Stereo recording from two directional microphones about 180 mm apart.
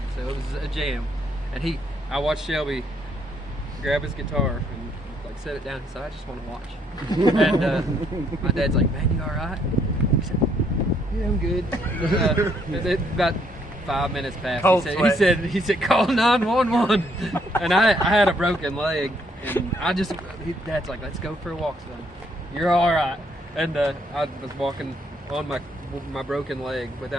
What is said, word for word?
So it was a jam. And he, I watched Shelby grab his guitar and like set it down and said, I just want to watch. And uh, my dad's like, man, you all right? He said, yeah, I'm good. Uh, and it, about five minutes passed. He said, he said, he said, call nine one one. And I, I had a broken leg, and I just, he, Dad's like, let's go for a walk, son. You're all right. And uh, I was walking on my my broken leg without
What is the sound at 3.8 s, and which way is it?
Speech, centre (ahead or behind).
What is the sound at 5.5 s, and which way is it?
Speech, centre (ahead or behind).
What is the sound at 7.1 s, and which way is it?
Speech, 20° left (ahead or behind).